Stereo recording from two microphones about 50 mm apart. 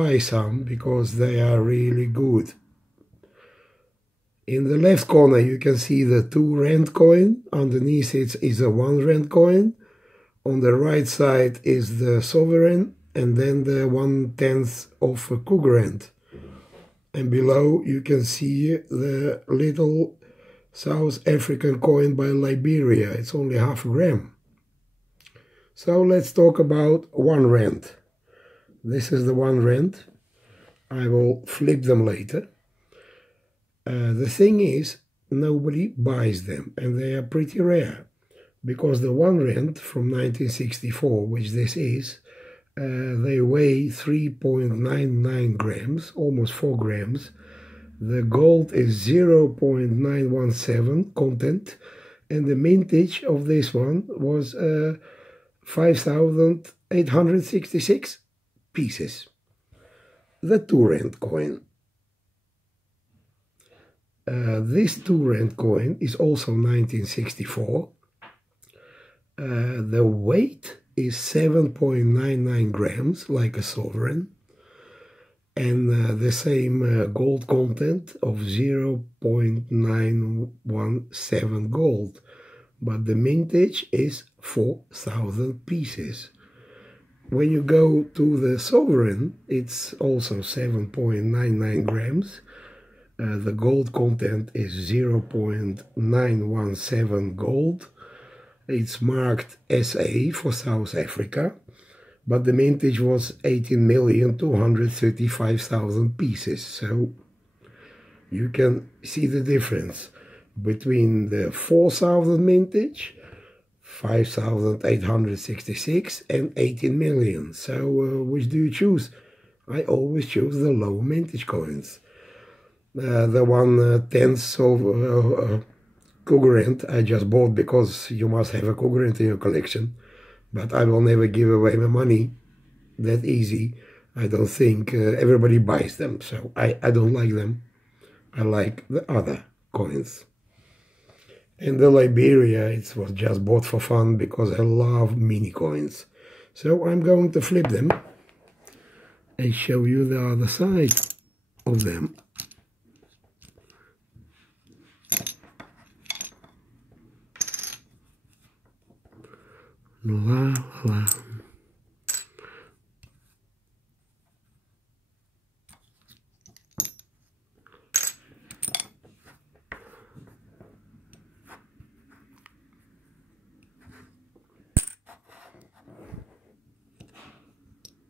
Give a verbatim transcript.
Buy some because they are really good. In the left corner you can see the two rand coin. Underneath it is a one rand coin. On the right side is the sovereign and then the one tenth of a Krugerrand. And below you can see the little South African coin by Liberia. It's only half a gram. So let's talk about one rand. This is the one rand. I will flip them later. Uh, the thing is, nobody buys them and they are pretty rare. Because the one rand from nineteen sixty-four, which this is, uh, they weigh three point nine nine grams, almost four grams. The gold is zero point nine one seven content, and the mintage of this one was uh, five thousand eight hundred sixty-six pieces. The two rand coin. Uh, this two rand coin is also nineteen sixty-four. Uh, the weight is seven point nine nine grams, like a sovereign, and uh, the same uh, gold content of zero point nine one seven gold, but the mintage is four thousand pieces. When you go to the sovereign, it's also seven point nine nine grams. Uh, the gold content is zero point nine one seven gold. It's marked S A for South Africa, but the mintage was eighteen million two hundred thirty-five thousand pieces. So you can see the difference between the four thousand mintage, five thousand eight hundred sixty-six, and eighteen million. So uh, which do you choose? I always choose the low mintage coins. Uh, the one uh, tenth of uh, uh, Krugerrand I just bought because you must have a Krugerrand in your collection, but I will never give away my money that easy. I don't think uh, everybody buys them, so I, I don't like them. I like the other coins. And the Liberia, it was just bought for fun because I love mini coins. So I'm going to flip them and show you the other side of them. La la.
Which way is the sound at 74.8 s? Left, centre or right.
Centre.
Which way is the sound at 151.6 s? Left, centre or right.
Right.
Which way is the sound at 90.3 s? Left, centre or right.
Right.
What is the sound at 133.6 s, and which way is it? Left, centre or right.
Speech, centre.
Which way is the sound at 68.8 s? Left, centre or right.
Centre.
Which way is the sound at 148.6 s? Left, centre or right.
Right.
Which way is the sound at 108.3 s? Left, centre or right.
Centre.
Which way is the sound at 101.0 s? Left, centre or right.
Centre.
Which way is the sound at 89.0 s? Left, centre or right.
Centre.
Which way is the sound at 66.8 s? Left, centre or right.
Centre.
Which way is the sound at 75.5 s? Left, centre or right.
Centre.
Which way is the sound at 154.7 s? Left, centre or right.
Right.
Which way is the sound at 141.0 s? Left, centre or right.
Centre.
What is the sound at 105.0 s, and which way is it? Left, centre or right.
Speech, centre.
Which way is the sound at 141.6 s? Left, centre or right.
Centre.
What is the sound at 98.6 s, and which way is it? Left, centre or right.
Speech, centre.